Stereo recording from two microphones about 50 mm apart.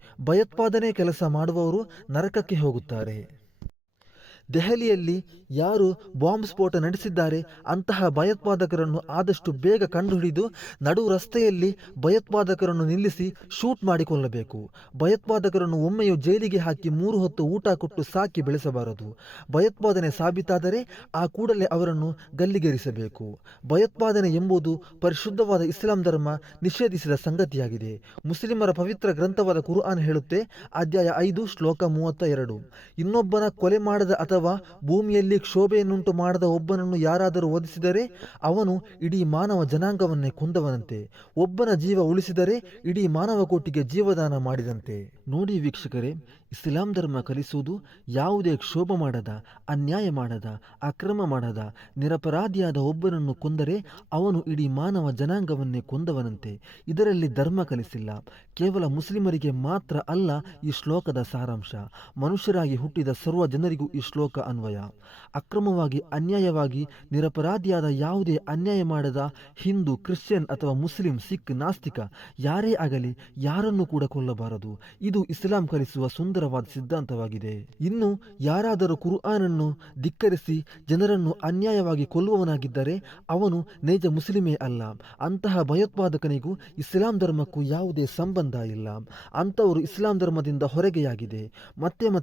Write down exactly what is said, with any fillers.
ಭಯೋತ್ಪಾದನೆ ಕೆಲಸ ಮಾಡುವವರು ನರಕಕ್ಕೆ ಹೋಗುತ್ತಾರೆ. ದೆಹಲಿಯಲ್ಲಿ ಯಾರು ಬಾಂಬ್ ಸ್ಫೋಟ ನಡೆಸಿದ್ದಾರೆ ಅಂತಹ ಭಯೋತ್ಪಾದಕರನ್ನು ಆದಷ್ಟು ಬೇಗ ಕಂಡುಹಿಡಿದು ನಡು ರಸ್ತೆಯಲ್ಲಿ ಭಯೋತ್ಪಾದಕರನ್ನು ನಿಲ್ಲಿಸಿ ಶೂಟ್ ಮಾಡಿಕೊಳ್ಳಬೇಕು. ಭಯೋತ್ಪಾದಕರನ್ನು ಒಮ್ಮೆಯೂ ಜೈಲಿಗೆ ಹಾಕಿ ಮೂರು ಹೊತ್ತು ಊಟ ಕೊಟ್ಟು ಸಾಕಿ ಬೆಳೆಸಬಾರದು. ಭಯೋತ್ಪಾದನೆ ಸಾಬೀತಾದರೆ ಆ ಕೂಡಲೇ ಅವರನ್ನು ಗಲ್ಲಿಗೇರಿಸಬೇಕು. ಭಯೋತ್ಪಾದನೆ ಎಂಬುದು ಪರಿಶುದ್ಧವಾದ ಇಸ್ಲಾಂ ಧರ್ಮ ನಿಷೇಧಿಸಿದ ಸಂಗತಿಯಾಗಿದೆ. ಮುಸ್ಲಿಮರ ಪವಿತ್ರ ಗ್ರಂಥವಾದ ಕುರ್ಆನ್ ಹೇಳುತ್ತೆ, ಅಧ್ಯಾಯ ಐದು ಶ್ಲೋಕ ಮೂವತ್ತ ಎರಡು, ಇನ್ನೊಬ್ಬನ ಕೊಲೆ ಮಾಡದ ಅಥವಾ ಭೂಮಿಯಲ್ಲಿ ಕ್ಷೋಭೆಯನ್ನುಂಟು ಮಾಡದ ಒಬ್ಬನನ್ನು ಯಾರಾದರೂ ವಧಿಸಿದರೆ ಅವನು ಇಡೀ ಮಾನವ ಜನಾಂಗವನ್ನೇ ಕೊಂದವನಂತೆ. ಒಬ್ಬನ ಜೀವ ಉಳಿಸಿದರೆ ಇಡೀ ಮಾನವ ಕೋಟಿಗೆ ಜೀವದಾನ ಮಾಡಿದಂತೆ. ನೋಡಿ ವೀಕ್ಷಕರೇ, ಇಸ್ಲಾಂ ಧರ್ಮ ಕಲಿಸುವುದು ಯಾವುದೇ ಕ್ಷೋಭ ಮಾಡದ, ಅನ್ಯಾಯ ಮಾಡದ, ಅಕ್ರಮ ಮಾಡದ, ನಿರಪರಾಧಿಯಾದ ಒಬ್ಬನನ್ನು ಕೊಂದರೆ ಅವನು ಇಡೀ ಮಾನವ ಜನಾಂಗವನ್ನೇ ಕೊಂದವನಂತೆ. ಇದರಲ್ಲಿ ಧರ್ಮ ಕಲಿಸಿಲ್ಲ. ಕೇವಲ ಮುಸ್ಲಿಮರಿಗೆ ಮಾತ್ರ ಅಲ್ಲ ಈ ಶ್ಲೋಕದ ಸಾರಾಂಶ. ಮನುಷ್ಯರಾಗಿ ಹುಟ್ಟಿದ ಸರ್ವ ಜನರಿಗೂ ಈ ಶ್ಲೋಕ ಅನ್ವಯ. ಅಕ್ರಮವಾಗಿ, ಅನ್ಯಾಯವಾಗಿ, ನಿರಪರಾಧಿಯಾದ, ಯಾವುದೇ ಅನ್ಯಾಯ ಮಾಡದ ಹಿಂದೂ, ಕ್ರಿಶ್ಚಿಯನ್ ಅಥವಾ ಮುಸ್ಲಿಂ, ಸಿಖ್, ನಾಸ್ತಿಕ ಯಾರೇ ಆಗಲಿ ಯಾರನ್ನೂ ಕೂಡ ಕೊಲ್ಲಬಾರದು. ಇದು ಇಸ್ಲಾಂ ಕಲಿಸುವ ಸುಂದರವಾದ ಸಿದ್ಧಾಂತವಾಗಿದೆ. ಇನ್ನು ಯಾರಾದರೂ ಕುರ್ಆನನ್ನು ಧಿಕ್ಕರಿಸಿ ಜನರನ್ನು ಅನ್ಯಾಯವಾಗಿ ಕೊಲ್ಲುವವನಾಗಿದ್ದರೆ ಅವನು ನೈಜ ಮುಸ್ಲಿಮೇ ಅಲ್ಲ. ಅಂತಹ ಭಯೋತ್ಪಾದಕನಿಗೂ ಇಸ್ಲಾಂ ಧರ್ಮಕ್ಕೂ ಯಾವುದೇ ಸಂಬಂಧ ಇಲ್ಲ. ಅಂಥವರು ಇಸ್ಲಾಂ ಧರ್ಮದಿಂದ ಹೊರಗೆಯಾಗಿದೆ. ಮತ್ತೆ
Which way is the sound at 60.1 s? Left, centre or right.
Centre.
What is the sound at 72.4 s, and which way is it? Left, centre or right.
Speech, left.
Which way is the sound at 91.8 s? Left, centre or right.
Left.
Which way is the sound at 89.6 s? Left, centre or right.
Left.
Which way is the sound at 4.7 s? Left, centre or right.
Left.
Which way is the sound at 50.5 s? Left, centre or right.
Left.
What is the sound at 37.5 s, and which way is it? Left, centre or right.
Speech, left.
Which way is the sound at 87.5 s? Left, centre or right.
Left.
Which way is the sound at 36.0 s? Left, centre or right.
Left.